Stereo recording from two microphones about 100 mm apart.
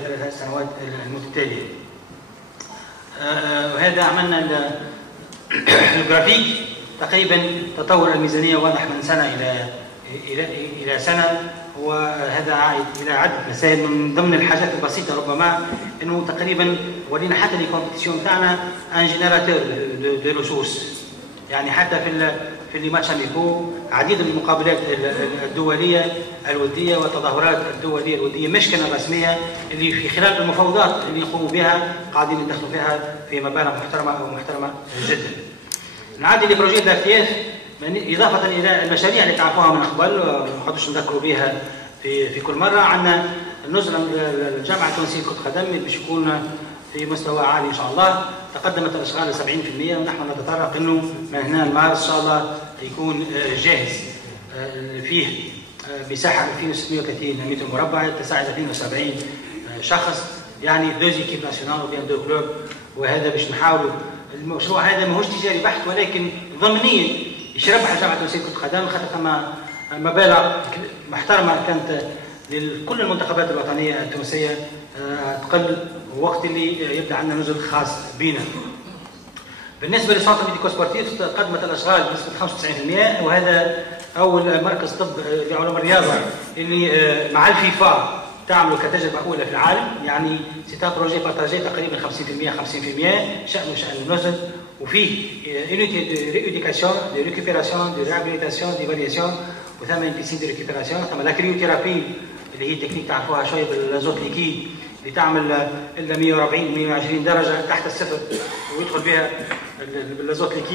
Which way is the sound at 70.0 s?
40° left (ahead or behind).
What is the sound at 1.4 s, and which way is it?
A man's voice, 40° left (ahead or behind).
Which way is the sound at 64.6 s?
35° left (ahead or behind).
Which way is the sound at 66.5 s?
35° left (ahead or behind).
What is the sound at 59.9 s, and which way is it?
A man's voice, 40° left (ahead or behind).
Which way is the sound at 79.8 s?
35° left (ahead or behind).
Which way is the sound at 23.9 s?
35° left (ahead or behind).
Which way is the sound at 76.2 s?
35° left (ahead or behind).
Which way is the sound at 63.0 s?
35° left (ahead or behind).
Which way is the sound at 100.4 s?
35° left (ahead or behind).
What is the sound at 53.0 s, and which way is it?
A man's voice, 35° left (ahead or behind).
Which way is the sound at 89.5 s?
40° left (ahead or behind).